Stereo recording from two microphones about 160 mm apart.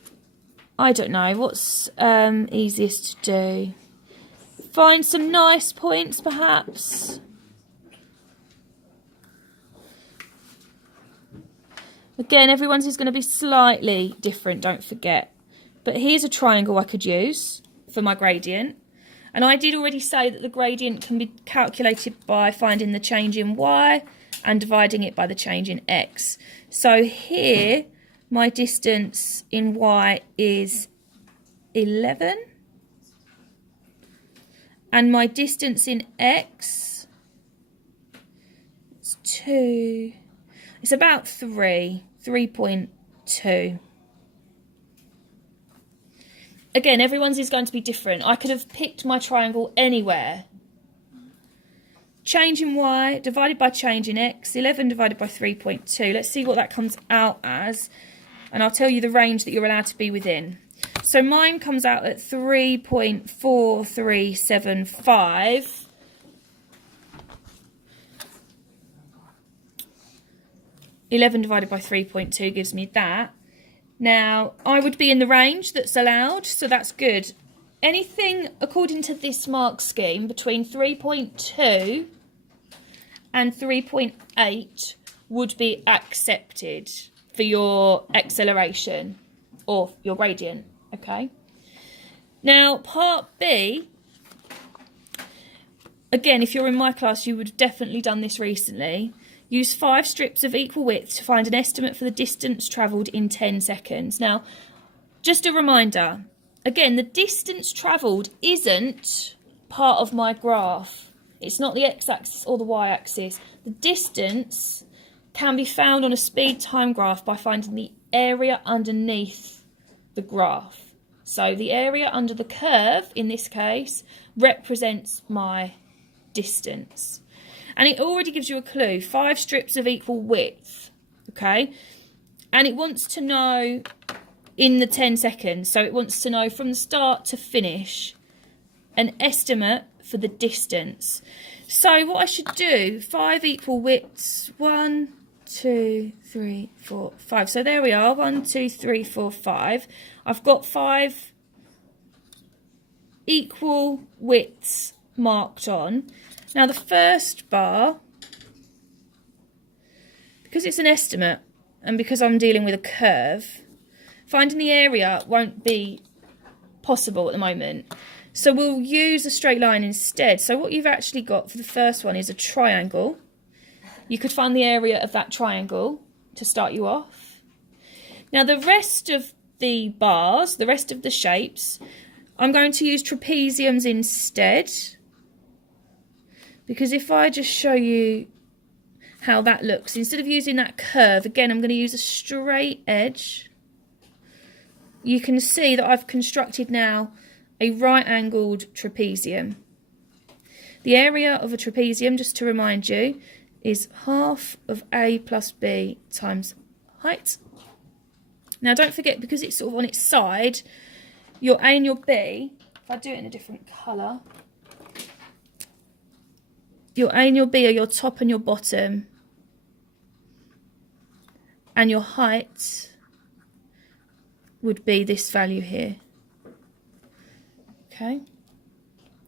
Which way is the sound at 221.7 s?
55° right (ahead or behind).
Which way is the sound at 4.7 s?
30° right (ahead or behind).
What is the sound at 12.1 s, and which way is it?
A woman's voice, 25° right (ahead or behind).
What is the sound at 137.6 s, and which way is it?
A woman's voice, 45° right (ahead or behind).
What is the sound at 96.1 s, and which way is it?
A woman's voice, 50° right (ahead or behind).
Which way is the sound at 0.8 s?
30° right (ahead or behind).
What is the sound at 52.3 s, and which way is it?
A woman's voice, 55° right (ahead or behind).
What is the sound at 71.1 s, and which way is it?
A woman's voice, 50° right (ahead or behind).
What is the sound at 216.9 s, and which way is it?
Speech, 55° right (ahead or behind).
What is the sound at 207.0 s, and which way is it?
A woman's voice, 55° right (ahead or behind).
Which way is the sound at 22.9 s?
55° right (ahead or behind).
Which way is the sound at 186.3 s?
60° right (ahead or behind).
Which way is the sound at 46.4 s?
50° right (ahead or behind).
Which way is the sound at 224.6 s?
55° right (ahead or behind).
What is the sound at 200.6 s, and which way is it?
Speech, 60° right (ahead or behind).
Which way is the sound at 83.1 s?
60° right (ahead or behind).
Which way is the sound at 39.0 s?
65° right (ahead or behind).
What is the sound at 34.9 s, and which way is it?
Speech, 60° right (ahead or behind).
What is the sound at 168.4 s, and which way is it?
A woman's voice, 55° right (ahead or behind).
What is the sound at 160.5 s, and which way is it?
A woman's voice, 55° right (ahead or behind).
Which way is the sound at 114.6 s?
35° right (ahead or behind).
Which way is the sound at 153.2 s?
50° right (ahead or behind).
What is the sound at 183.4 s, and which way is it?
Speech, 60° right (ahead or behind).